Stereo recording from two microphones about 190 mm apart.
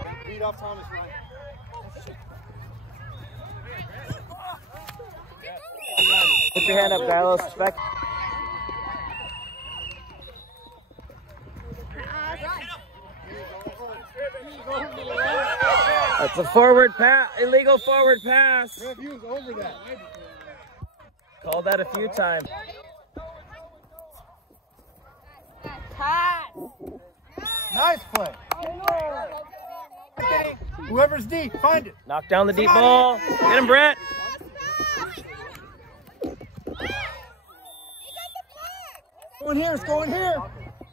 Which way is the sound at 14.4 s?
5° right (ahead or behind).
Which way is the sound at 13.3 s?
50° left (ahead or behind).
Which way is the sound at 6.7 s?
15° right (ahead or behind).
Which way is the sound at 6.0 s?
Centre (ahead or behind).